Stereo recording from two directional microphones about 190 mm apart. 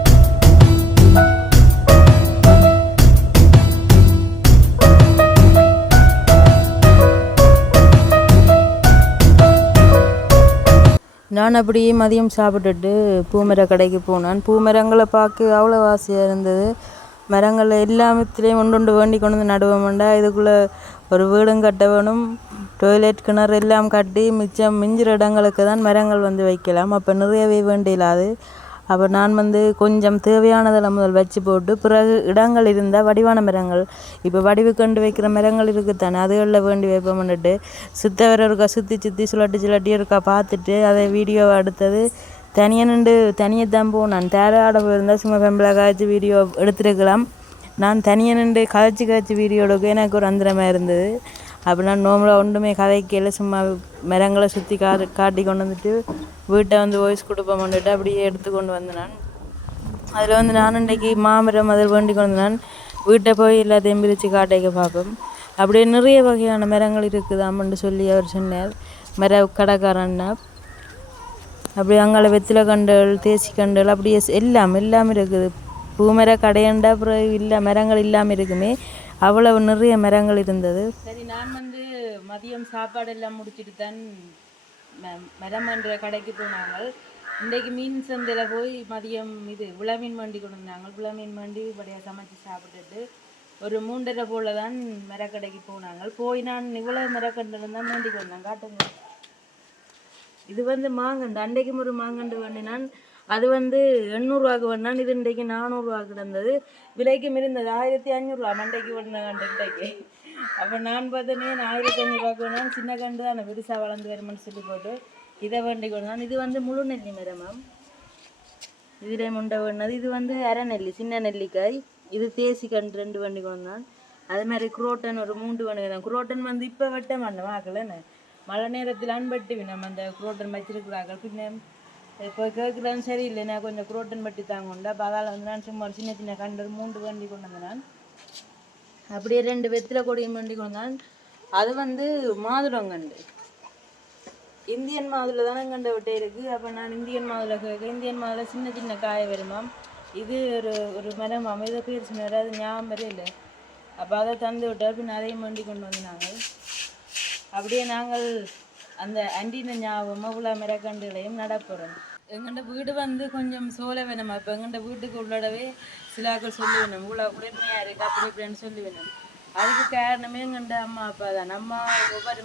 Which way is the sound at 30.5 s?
5° left (ahead or behind).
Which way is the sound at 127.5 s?
5° right (ahead or behind).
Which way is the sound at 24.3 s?
Centre (ahead or behind).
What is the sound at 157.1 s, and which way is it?
Rub, 45° left (ahead or behind).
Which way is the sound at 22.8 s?
35° left (ahead or behind).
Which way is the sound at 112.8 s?
35° right (ahead or behind).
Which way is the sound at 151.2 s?
Centre (ahead or behind).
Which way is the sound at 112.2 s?
5° right (ahead or behind).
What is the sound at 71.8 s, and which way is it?
Speech, 5° left (ahead or behind).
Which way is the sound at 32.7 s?
5° left (ahead or behind).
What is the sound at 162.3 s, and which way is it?
A man's voice, 10° right (ahead or behind).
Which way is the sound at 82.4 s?
35° right (ahead or behind).